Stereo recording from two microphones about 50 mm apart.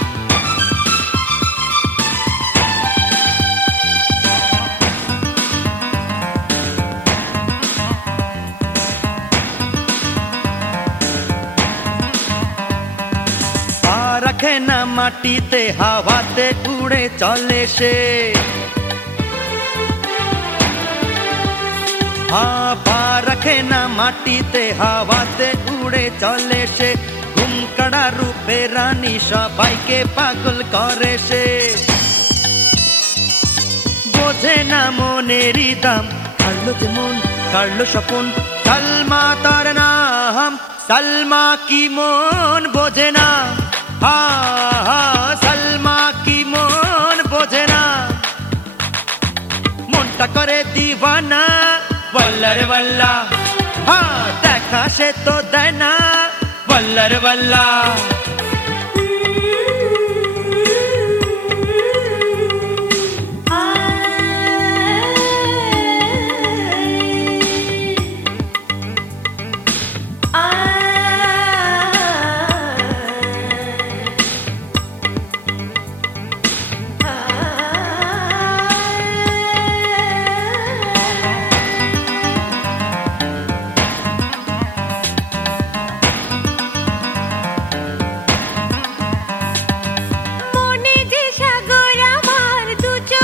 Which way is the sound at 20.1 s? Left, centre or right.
Left.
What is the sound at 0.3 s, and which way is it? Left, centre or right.
Music, left.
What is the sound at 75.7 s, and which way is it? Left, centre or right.
Music, left.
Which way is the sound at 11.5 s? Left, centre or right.
Left.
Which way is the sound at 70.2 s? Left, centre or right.
Left.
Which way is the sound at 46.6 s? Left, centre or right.
Left.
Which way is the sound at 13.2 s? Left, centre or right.
Left.